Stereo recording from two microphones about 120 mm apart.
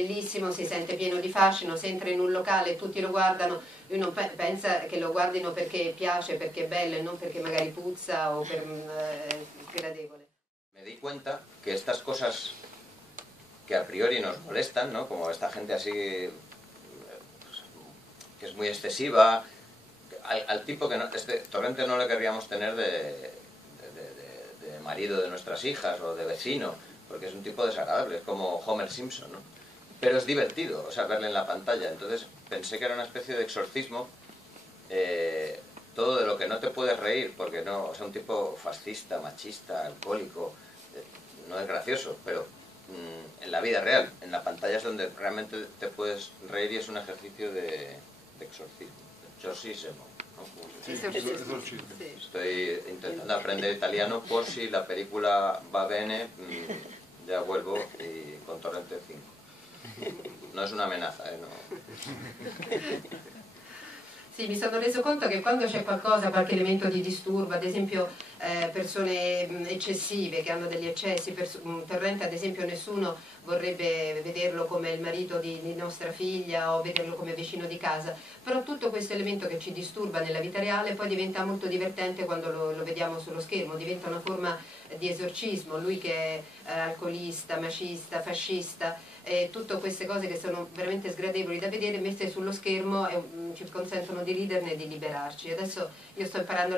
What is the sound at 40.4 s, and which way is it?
Speech, 20° left (ahead or behind).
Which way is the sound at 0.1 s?
5° right (ahead or behind).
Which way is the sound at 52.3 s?
5° left (ahead or behind).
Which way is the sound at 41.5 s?
5° left (ahead or behind).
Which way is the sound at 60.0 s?
15° left (ahead or behind).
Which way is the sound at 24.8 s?
Centre (ahead or behind).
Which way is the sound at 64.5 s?
10° right (ahead or behind).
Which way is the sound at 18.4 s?
Centre (ahead or behind).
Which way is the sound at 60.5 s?
Centre (ahead or behind).